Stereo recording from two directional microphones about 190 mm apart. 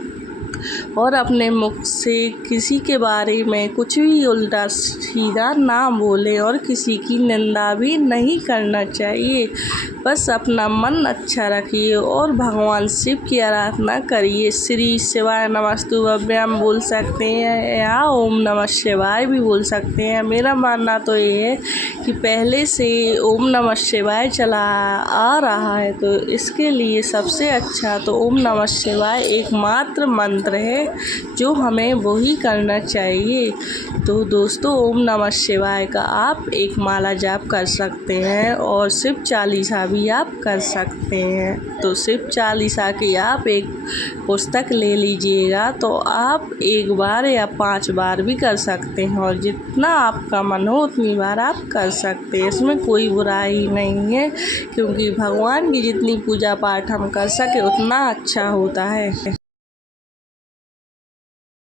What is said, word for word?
और अपने मुख से किसी के बारे में कुछ भी उल्टा सीधा ना बोलें और किसी की निंदा भी नहीं करना चाहिए। बस अपना मन अच्छा रखिए और भगवान शिव की आराधना करिए। श्री शिवाय नमस्तुभ्यम बोल सकते हैं या ओम नमः शिवाय भी बोल सकते हैं। मेरा मानना तो ये है कि पहले से ओम नमः शिवाय चला आ रहा है, तो इसके लिए सबसे अच्छा तो ओम नमः शिवाय एकमात्र मंत्र है जो हमें वही करना चाहिए। तो दोस्तों, ओम नमः शिवाय का आप एक माला जाप कर सकते हैं और शिव चालीसा भी आप कर सकते हैं। तो शिव चालीसा की आप एक पुस्तक ले लीजिएगा, तो आप एक बार या पांच बार भी कर सकते हैं और जितना आपका मन हो उतनी बार आप कर सकते हैं। इसमें कोई बुराई नहीं है, क्योंकि भगवान की जितनी पूजा पाठ हम कर सके उतना अच्छा होता है।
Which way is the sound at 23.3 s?
Centre (ahead or behind).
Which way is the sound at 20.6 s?
15° left (ahead or behind).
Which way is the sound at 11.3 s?
15° left (ahead or behind).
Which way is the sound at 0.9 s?
15° left (ahead or behind).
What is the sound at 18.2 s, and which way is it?
Speech, centre (ahead or behind).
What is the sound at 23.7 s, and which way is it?
A woman's voice, 15° left (ahead or behind).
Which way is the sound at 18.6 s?
15° left (ahead or behind).